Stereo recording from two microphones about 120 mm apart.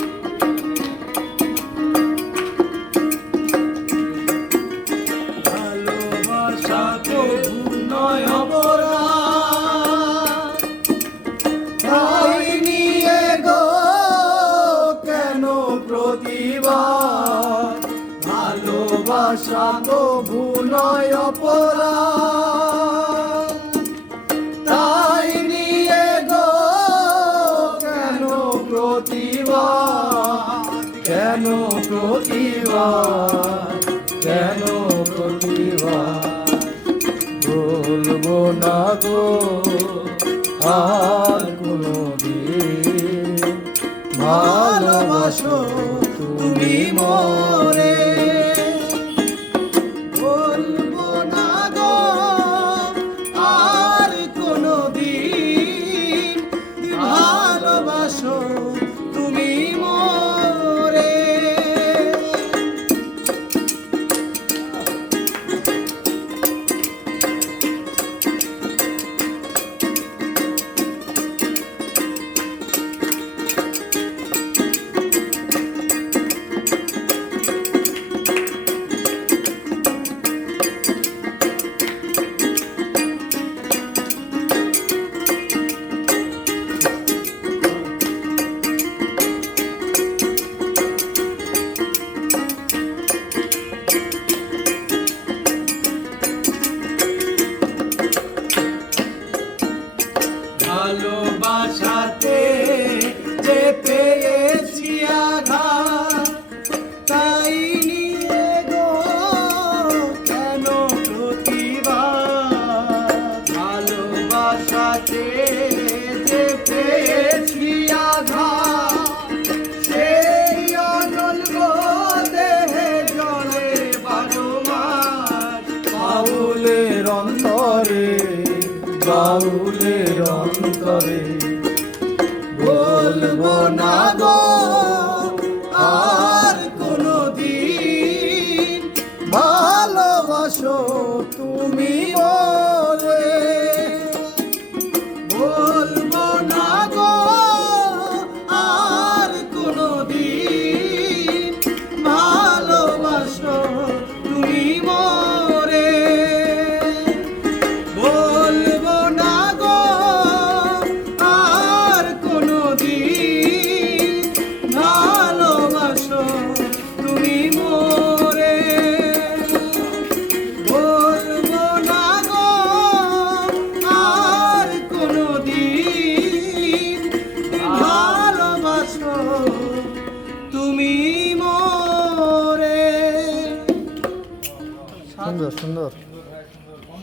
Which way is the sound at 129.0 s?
Centre (ahead or behind).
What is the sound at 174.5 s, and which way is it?
Music, centre (ahead or behind).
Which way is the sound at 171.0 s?
Centre (ahead or behind).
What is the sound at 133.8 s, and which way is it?
Music, 40° right (ahead or behind).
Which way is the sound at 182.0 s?
30° right (ahead or behind).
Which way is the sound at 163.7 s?
Centre (ahead or behind).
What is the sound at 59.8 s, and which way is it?
Music, 35° right (ahead or behind).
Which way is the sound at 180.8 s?
Centre (ahead or behind).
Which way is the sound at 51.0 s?
40° right (ahead or behind).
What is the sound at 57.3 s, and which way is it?
Music, 35° right (ahead or behind).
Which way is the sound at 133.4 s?
35° right (ahead or behind).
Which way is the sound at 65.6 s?
35° right (ahead or behind).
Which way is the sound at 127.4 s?
5° left (ahead or behind).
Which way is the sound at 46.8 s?
40° right (ahead or behind).